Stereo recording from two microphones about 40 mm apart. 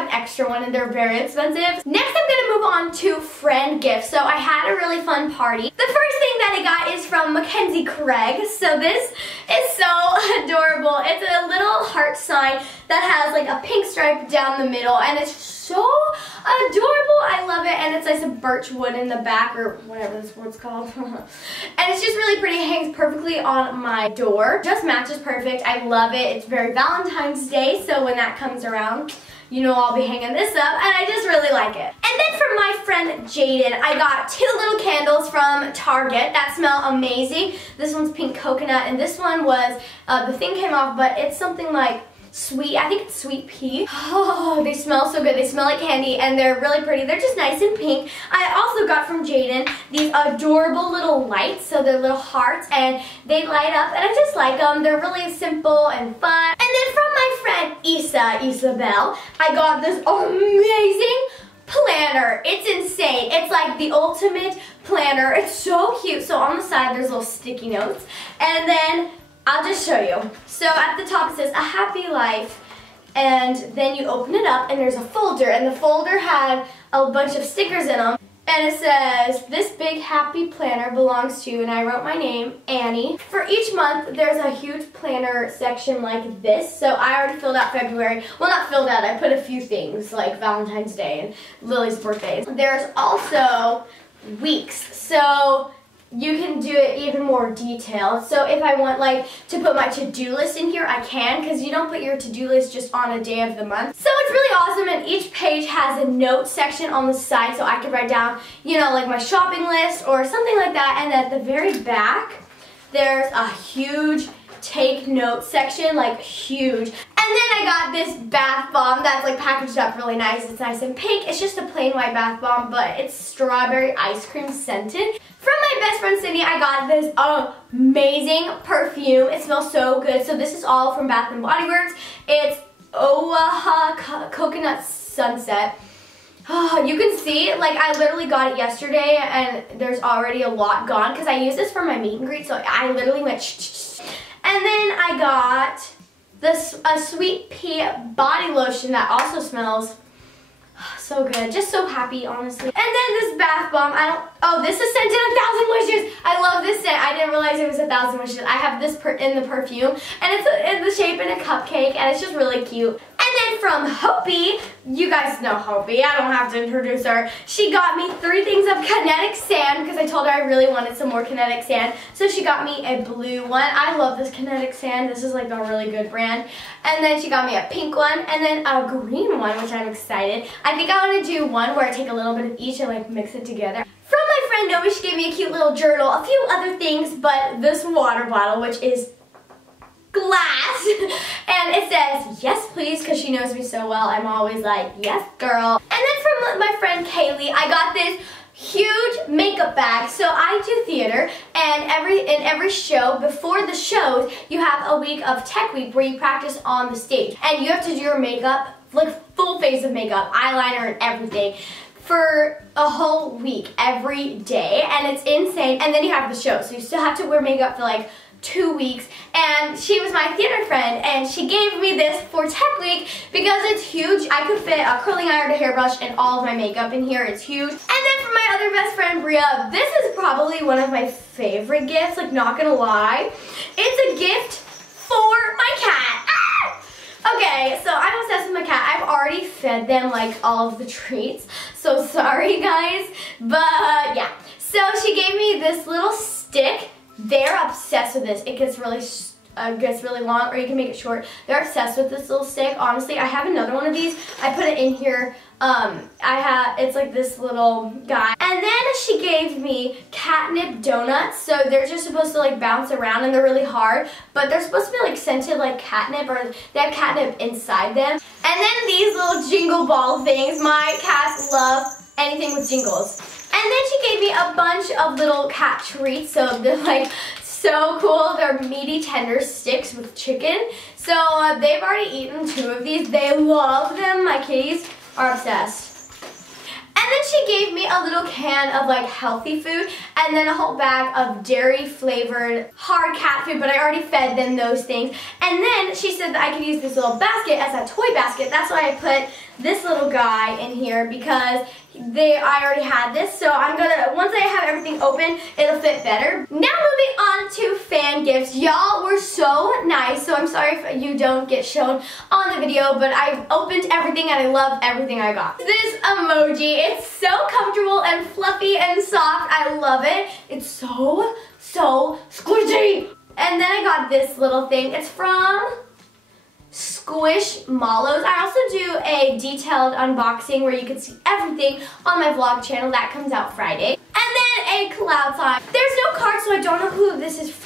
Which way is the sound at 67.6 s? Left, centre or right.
Centre.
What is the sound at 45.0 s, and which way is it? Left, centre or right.
A woman's voice, centre.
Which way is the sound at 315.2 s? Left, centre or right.
Centre.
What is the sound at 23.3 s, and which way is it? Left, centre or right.
A woman's voice, centre.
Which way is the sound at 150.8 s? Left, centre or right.
Centre.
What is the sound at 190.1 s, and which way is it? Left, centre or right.
A woman's voice, centre.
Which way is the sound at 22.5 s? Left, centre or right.
Centre.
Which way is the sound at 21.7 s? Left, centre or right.
Centre.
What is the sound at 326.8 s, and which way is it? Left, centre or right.
A woman's voice, centre.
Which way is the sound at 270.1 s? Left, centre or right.
Centre.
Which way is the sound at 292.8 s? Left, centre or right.
Centre.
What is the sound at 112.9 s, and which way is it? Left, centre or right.
A woman's voice, centre.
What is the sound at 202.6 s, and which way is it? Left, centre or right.
A woman's voice, centre.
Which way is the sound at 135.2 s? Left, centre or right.
Centre.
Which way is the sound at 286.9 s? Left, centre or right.
Centre.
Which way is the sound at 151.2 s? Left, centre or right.
Centre.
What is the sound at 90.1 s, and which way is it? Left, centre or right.
A woman's voice, centre.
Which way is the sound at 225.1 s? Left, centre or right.
Centre.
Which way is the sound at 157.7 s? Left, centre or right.
Centre.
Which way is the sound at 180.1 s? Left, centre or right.
Centre.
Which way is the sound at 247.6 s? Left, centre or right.
Centre.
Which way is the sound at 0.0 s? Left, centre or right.
Centre.